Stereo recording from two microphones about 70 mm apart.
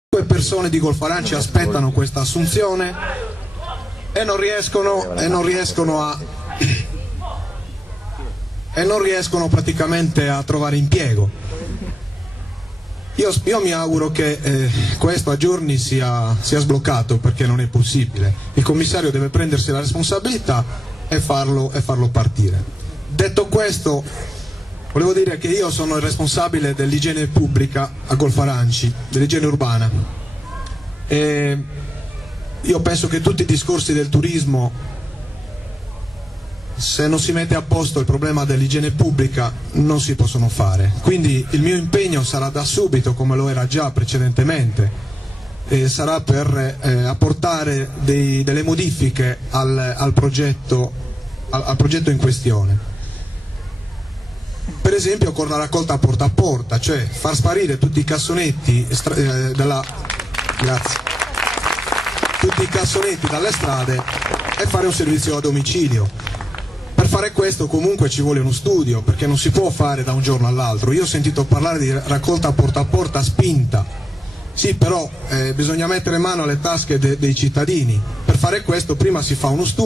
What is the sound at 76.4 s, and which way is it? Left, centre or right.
A man's voice, left.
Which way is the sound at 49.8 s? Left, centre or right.
Left.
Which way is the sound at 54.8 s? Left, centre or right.
Centre.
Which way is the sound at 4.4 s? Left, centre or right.
Left.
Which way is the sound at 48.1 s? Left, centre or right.
Left.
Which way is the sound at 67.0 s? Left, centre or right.
Left.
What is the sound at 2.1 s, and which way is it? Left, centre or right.
Speech, centre.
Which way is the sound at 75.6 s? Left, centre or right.
Left.